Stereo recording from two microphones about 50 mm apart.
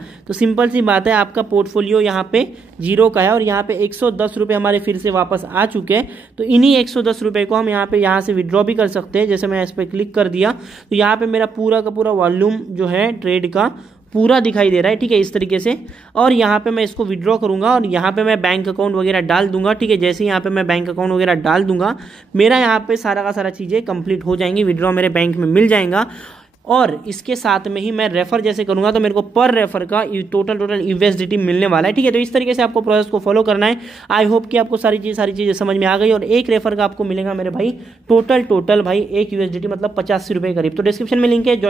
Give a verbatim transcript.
तो सिंपल सी बात है, आपका पोर्टफोलियो यहाँ पे जीरो का है और यहाँ पे एक सौ दस रुपये हमारे फिर से वापस आ चुके हैं। तो इन्हीं एक सौ दस रुपये को हम यहाँ पे यहाँ से विड्रॉ भी कर सकते हैं। जैसे मैं इस पर क्लिक कर दिया तो यहाँ पे मेरा पूरा का पूरा वॉल्यूम जो है ट्रेड का पूरा दिखाई दे रहा है, ठीक है, इस तरीके से। और यहाँ पे मैं इसको विड्रॉ करूंगा और यहाँ पे मैं बैंक अकाउंट वगैरह डाल दूंगा, ठीक है। जैसे यहाँ पे मैं बैंक अकाउंट वगैरह डाल दूंगा, मेरा यहाँ पे सारा का सारा चीज़ें कंप्लीट हो जाएंगी, विड्रॉ मेरे बैंक में मिल जाएगा। और इसके साथ में ही मैं रेफर जैसे करूंगा तो मेरे को पर रेफर का टोटल टोटल यूएसडीटी मिलने वाला है, ठीक है। तो इस तरीके से आपको प्रोसेस को फॉलो करना है। आई होप कि आपको सारी चीज सारी चीजें समझ में आ गई। और एक रेफर का आपको मिलेगा मेरे भाई टोटल टोटल भाई एक यूएसडीटी मतलब पचासी रुपए करीब। तो डिस्क्रिप्शन में लिंक है।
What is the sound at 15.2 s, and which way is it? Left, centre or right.
A woman's voice, centre.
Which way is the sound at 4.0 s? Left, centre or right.
Right.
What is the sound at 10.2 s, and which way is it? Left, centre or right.
Speech, centre.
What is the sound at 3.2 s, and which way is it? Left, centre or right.
Speech, right.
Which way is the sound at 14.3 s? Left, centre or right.
Centre.